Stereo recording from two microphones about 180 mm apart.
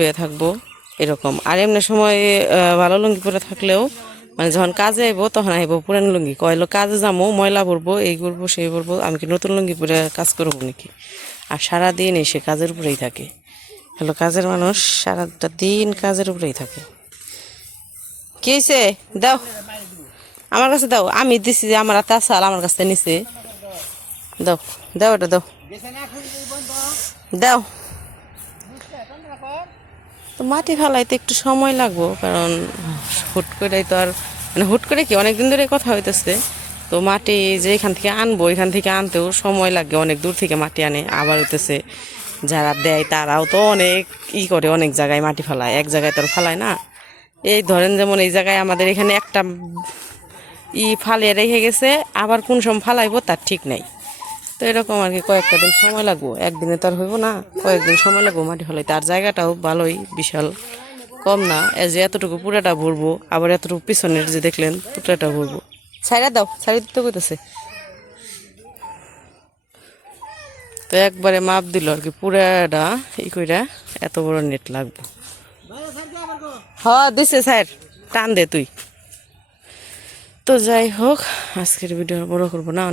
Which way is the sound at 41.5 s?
Centre (ahead or behind).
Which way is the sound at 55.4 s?
35° left (ahead or behind).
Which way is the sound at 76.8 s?
25° left (ahead or behind).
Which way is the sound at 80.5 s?
5° left (ahead or behind).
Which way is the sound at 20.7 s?
Centre (ahead or behind).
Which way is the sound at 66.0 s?
20° left (ahead or behind).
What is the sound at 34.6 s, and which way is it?
Speech, centre (ahead or behind).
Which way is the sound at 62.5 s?
Centre (ahead or behind).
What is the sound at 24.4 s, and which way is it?
Speech, centre (ahead or behind).